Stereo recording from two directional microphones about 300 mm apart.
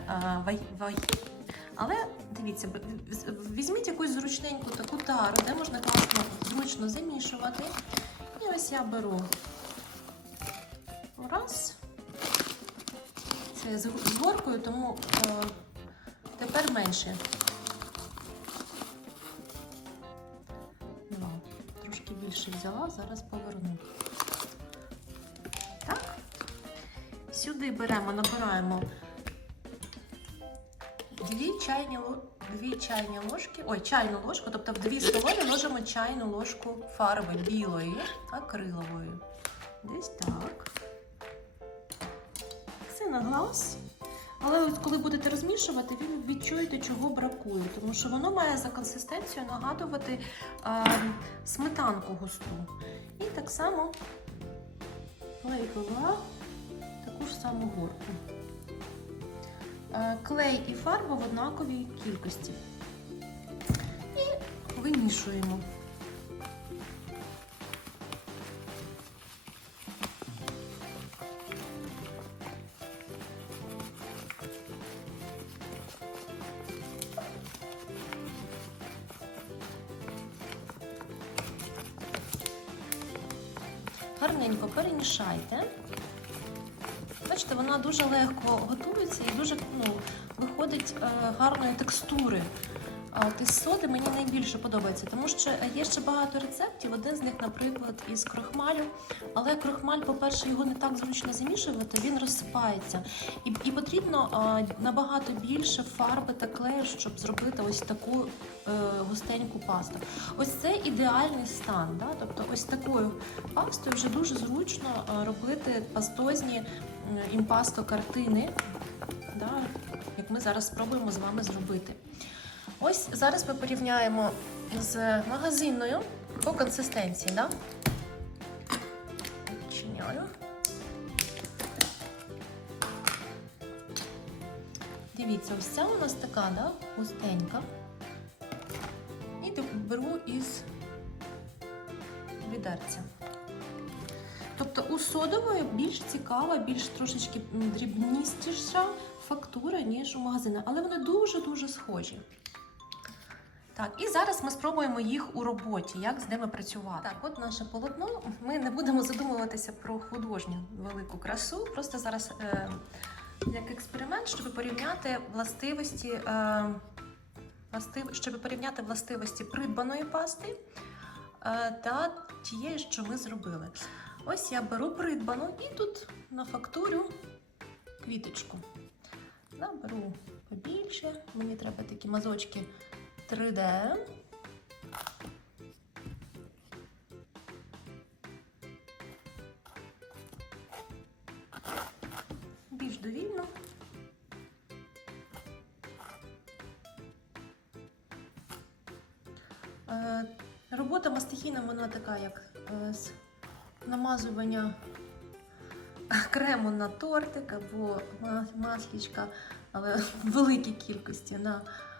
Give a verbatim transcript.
ваги. Але дивіться, візьміть якусь зручненьку таку тару, де можна класно, зручно замішувати. І ось я беру раз. Це з горкою, тому е, тепер менше. Два. Трошки більше взяла, зараз поверну. Так. Сюди беремо, набираємо дві чайні, дві чайні ложки, ой, чайну ложку, тобто в дві столові ложимо чайну ложку фарби білої, акрилової. Десь так. Все на глаз. Але ось коли будете розмішувати, ви відчуєте, чого бракує, тому що воно має за консистенцією нагадувати е, сметанку густу. І так само клей-пила таку ж саму горку. Е, клей і фарба в однаковій кількості. І вимішуємо. Гарненько перемішайте. Бачите, вона дуже легко готується і дуже ну, виходить е, гарної текстури. А ті соди мені найбільше подобається, тому що є ще багато рецептів. Один з них, наприклад, із крохмалю. Але крохмаль, по-перше, його не так зручно замішувати, він розсипається. І, і потрібно е, набагато більше фарби та клею, щоб зробити ось таку е, густеньку пасту. Ось це ідеальний стан. Да? Тобто ось такою пастою вже дуже зручно е, робити пастозні е, імпасто картини, да? Як ми зараз спробуємо з вами зробити. Ось зараз ми порівняємо з магазинною по консистенції, да? Відчиняю. Дивіться, ось ця у нас така, да, густенька. І беру із відерця. Тобто у содової більш цікава, більш трошечки дрібністіша фактура, ніж у магазину. Але вони дуже-дуже схожі. Так, і зараз ми спробуємо їх у роботі, як з ними працювати. Так, от наше полотно. Ми не будемо задумуватися про художню велику красу, просто зараз е, як експеримент, щоб порівняти властивості, е, властив, щоб порівняти властивості придбаної пасти е, та тієї, що ми зробили. Ось я беру придбану і тут нафактурю квіточку. Да, беру побільше, мені треба такі мазочки три де. Більш довільно. Робота мастихійна, вона така, як з намазування крему на тортик або маслічка, але в великій кількості на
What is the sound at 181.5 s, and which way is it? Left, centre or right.
A woman's voice, centre.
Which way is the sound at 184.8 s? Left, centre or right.
Centre.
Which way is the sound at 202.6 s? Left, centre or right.
Centre.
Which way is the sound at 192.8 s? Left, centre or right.
Centre.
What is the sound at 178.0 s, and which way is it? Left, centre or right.
Speech, centre.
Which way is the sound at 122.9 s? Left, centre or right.
Centre.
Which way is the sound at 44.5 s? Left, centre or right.
Centre.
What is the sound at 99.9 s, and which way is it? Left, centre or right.
A woman's voice, centre.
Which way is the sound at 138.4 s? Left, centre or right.
Centre.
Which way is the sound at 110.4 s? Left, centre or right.
Centre.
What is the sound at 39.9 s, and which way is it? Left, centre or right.
Speech, centre.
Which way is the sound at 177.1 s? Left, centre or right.
Centre.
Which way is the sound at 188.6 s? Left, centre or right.
Centre.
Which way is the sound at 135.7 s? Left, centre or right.
Centre.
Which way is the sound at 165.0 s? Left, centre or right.
Centre.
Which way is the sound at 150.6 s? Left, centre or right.
Centre.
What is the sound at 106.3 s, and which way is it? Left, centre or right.
A woman's voice, centre.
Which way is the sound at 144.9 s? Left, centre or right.
Centre.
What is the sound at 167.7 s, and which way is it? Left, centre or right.
A woman's voice, centre.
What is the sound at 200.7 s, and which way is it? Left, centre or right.
A woman's voice, centre.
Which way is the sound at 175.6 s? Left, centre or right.
Centre.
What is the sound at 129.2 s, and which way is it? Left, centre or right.
Music, centre.